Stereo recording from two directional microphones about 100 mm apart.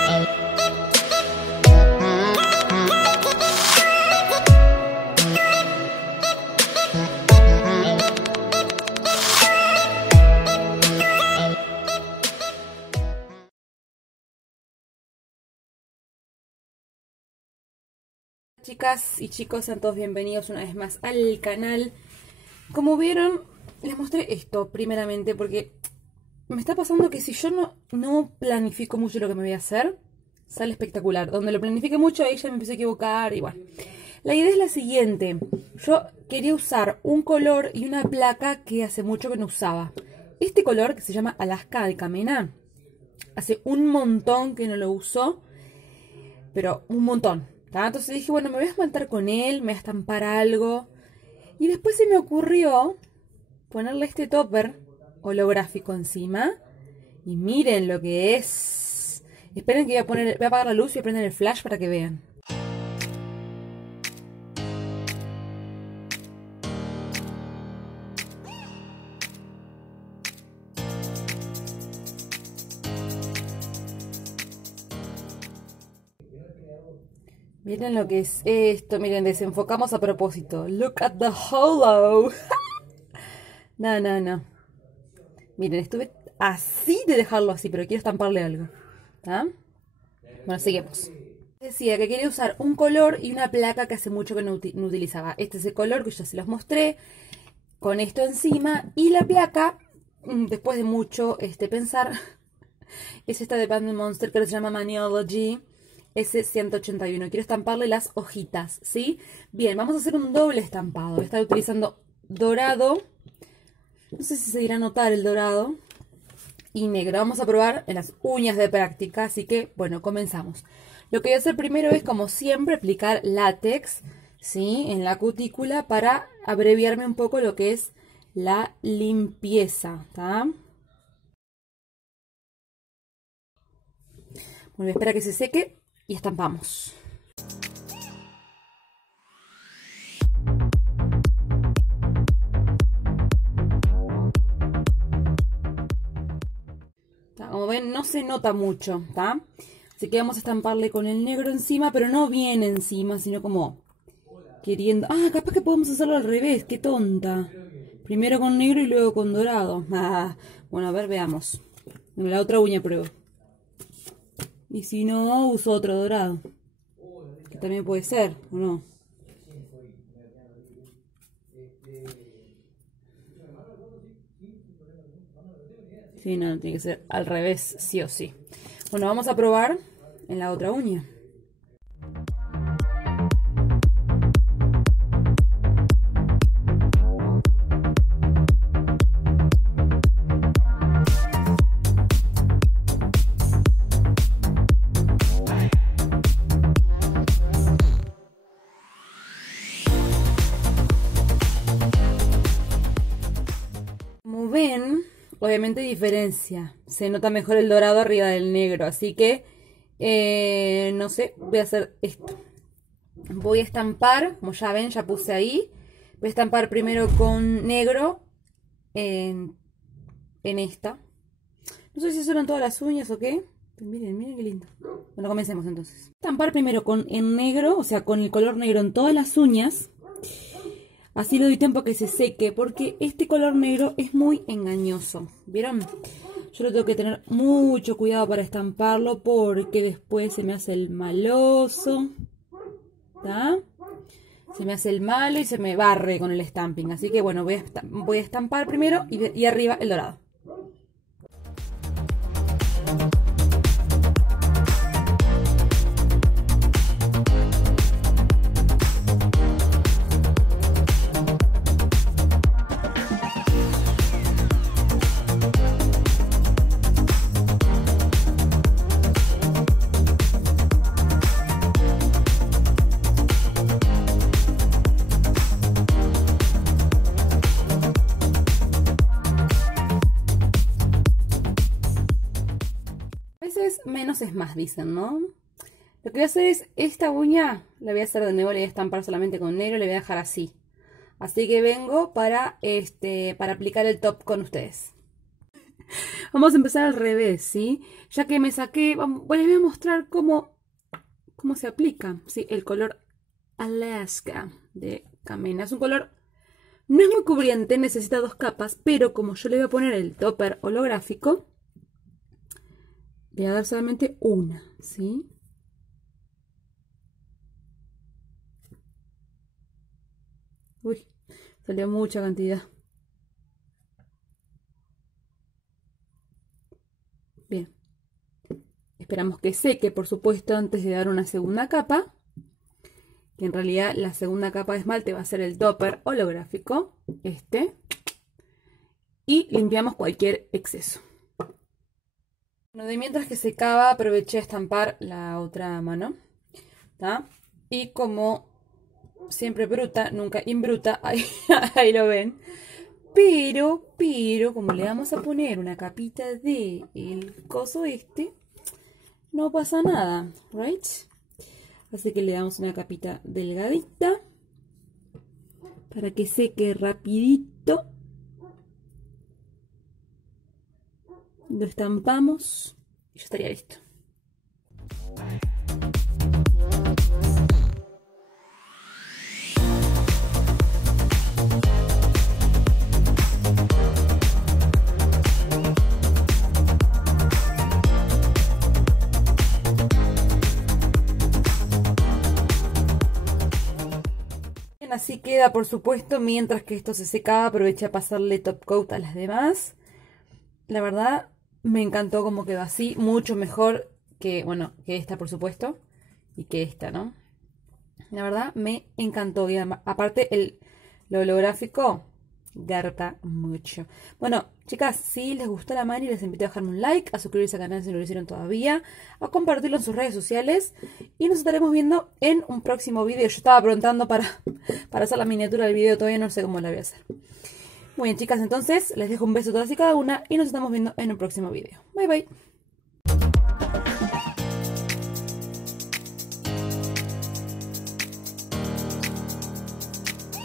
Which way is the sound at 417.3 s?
Centre (ahead or behind).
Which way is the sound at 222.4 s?
35° left (ahead or behind).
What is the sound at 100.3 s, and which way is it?
Speech, centre (ahead or behind).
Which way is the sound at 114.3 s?
50° left (ahead or behind).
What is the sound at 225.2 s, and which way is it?
Speech, 30° left (ahead or behind).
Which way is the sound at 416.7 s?
10° left (ahead or behind).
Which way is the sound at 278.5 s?
Centre (ahead or behind).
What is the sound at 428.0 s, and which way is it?
A woman's voice, 30° left (ahead or behind).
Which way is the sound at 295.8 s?
Centre (ahead or behind).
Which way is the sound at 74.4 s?
Centre (ahead or behind).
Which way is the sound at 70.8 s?
Centre (ahead or behind).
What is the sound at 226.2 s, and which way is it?
Speech, 40° left (ahead or behind).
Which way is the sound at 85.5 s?
10° left (ahead or behind).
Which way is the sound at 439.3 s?
15° left (ahead or behind).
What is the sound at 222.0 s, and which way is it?
Speech, 55° left (ahead or behind).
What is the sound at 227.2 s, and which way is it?
Speech, 65° left (ahead or behind).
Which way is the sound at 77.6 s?
15° left (ahead or behind).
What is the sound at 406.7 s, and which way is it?
Speech, 5° left (ahead or behind).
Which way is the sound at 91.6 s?
20° left (ahead or behind).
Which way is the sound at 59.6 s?
15° left (ahead or behind).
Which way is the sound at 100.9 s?
25° left (ahead or behind).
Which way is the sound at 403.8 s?
15° left (ahead or behind).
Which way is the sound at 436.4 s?
Centre (ahead or behind).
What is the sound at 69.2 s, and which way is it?
Music, centre (ahead or behind).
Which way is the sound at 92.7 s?
25° left (ahead or behind).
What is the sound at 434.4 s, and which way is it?
Music, centre (ahead or behind).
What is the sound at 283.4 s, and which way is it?
Speech, 35° left (ahead or behind).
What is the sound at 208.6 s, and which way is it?
Speech, 15° left (ahead or behind).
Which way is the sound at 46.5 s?
25° left (ahead or behind).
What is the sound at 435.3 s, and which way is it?
Music, 10° left (ahead or behind).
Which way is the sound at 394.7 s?
20° left (ahead or behind).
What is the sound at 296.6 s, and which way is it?
A woman's voice, 25° left (ahead or behind).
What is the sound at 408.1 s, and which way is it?
Speech, 20° left (ahead or behind).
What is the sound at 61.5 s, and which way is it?
Music, centre (ahead or behind).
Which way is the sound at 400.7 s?
20° left (ahead or behind).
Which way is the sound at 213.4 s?
15° left (ahead or behind).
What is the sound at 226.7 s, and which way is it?
Speech, 80° left.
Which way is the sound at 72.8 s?
Centre (ahead or behind).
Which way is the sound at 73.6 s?
10° right (ahead or behind).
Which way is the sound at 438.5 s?
Centre (ahead or behind).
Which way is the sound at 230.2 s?
90° left.